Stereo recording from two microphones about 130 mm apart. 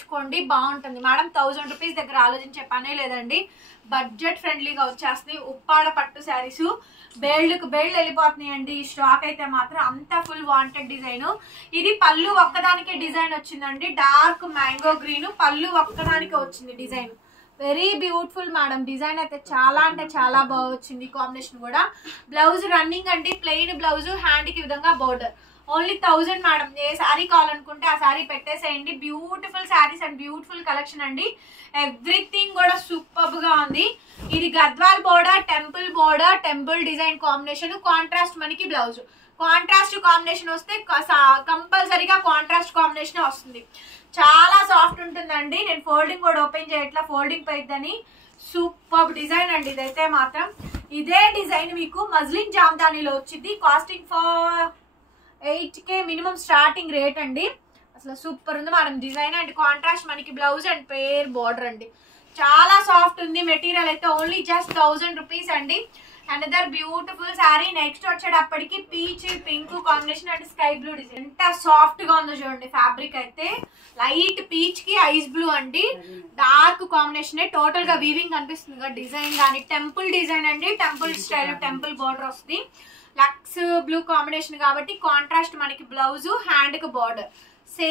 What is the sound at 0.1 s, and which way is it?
A woman's voice, 10° right (ahead or behind).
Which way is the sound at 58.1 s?
25° right (ahead or behind).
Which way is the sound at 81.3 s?
15° right (ahead or behind).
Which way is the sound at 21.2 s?
5° right (ahead or behind).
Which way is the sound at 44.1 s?
5° right (ahead or behind).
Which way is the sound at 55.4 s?
25° right (ahead or behind).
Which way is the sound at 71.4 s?
10° right (ahead or behind).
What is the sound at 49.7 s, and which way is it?
A woman's voice, 10° right (ahead or behind).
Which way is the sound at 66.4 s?
10° right (ahead or behind).